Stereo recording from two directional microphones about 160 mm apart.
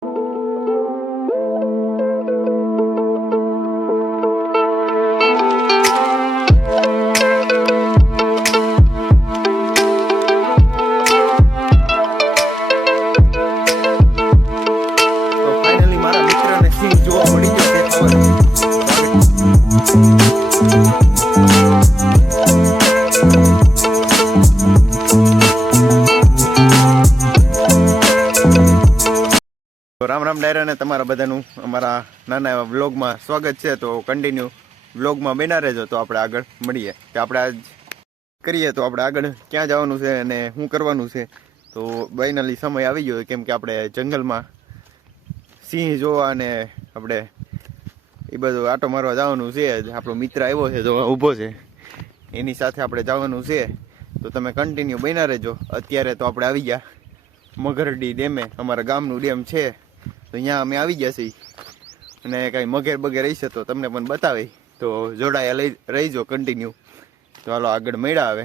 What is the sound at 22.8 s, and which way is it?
Music, centre (ahead or behind).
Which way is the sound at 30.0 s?
10° right (ahead or behind).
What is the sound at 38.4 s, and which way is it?
Speech, 20° right (ahead or behind).